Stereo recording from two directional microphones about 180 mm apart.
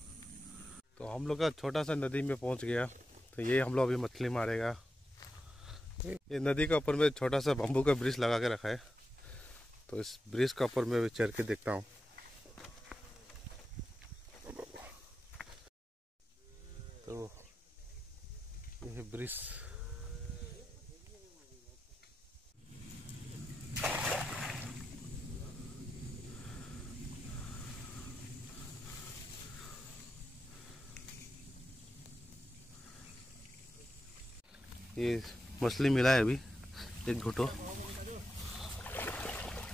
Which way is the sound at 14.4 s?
10° right (ahead or behind).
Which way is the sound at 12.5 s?
Centre (ahead or behind).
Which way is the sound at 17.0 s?
15° right (ahead or behind).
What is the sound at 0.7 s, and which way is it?
Speech, 5° left (ahead or behind).